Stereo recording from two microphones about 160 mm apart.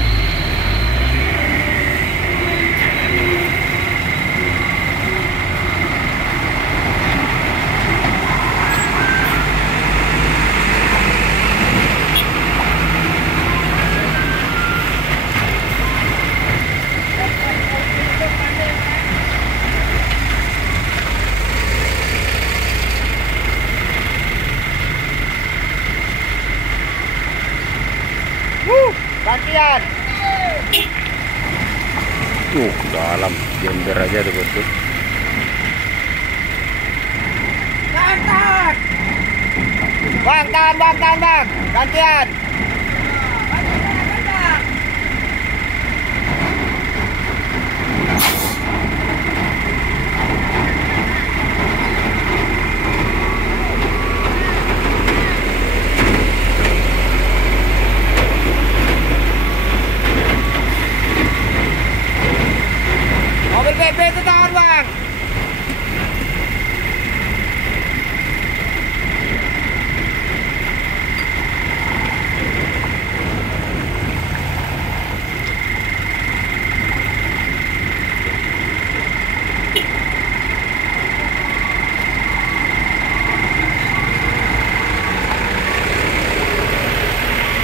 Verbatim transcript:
Gantian. Uh, dalam jember aja tuh bosku. Tahan, tahan. Bang, tahan, bang, tahan, bang. Gantian. B B itu tahan bang.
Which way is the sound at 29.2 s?
70° left (ahead or behind).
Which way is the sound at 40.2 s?
60° left (ahead or behind).